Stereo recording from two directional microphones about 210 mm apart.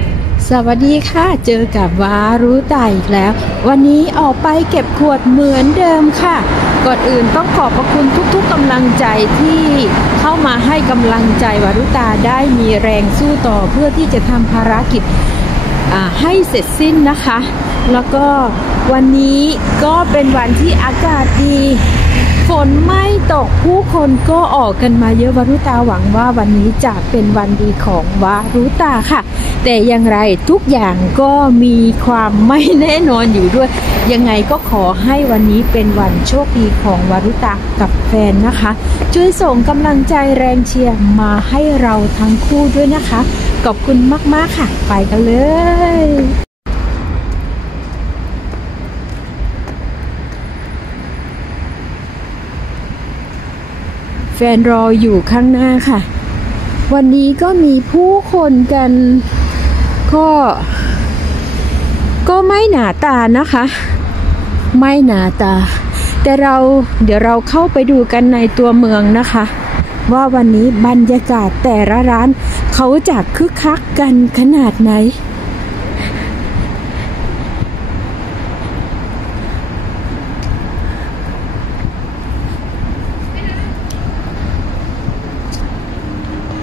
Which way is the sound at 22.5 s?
Centre (ahead or behind).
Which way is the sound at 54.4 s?
10° right (ahead or behind).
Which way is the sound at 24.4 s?
5° left (ahead or behind).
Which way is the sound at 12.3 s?
5° left (ahead or behind).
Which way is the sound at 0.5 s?
Centre (ahead or behind).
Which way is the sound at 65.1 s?
10° right (ahead or behind).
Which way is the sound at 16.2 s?
Centre (ahead or behind).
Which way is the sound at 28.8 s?
5° left (ahead or behind).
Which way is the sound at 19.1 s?
5° left (ahead or behind).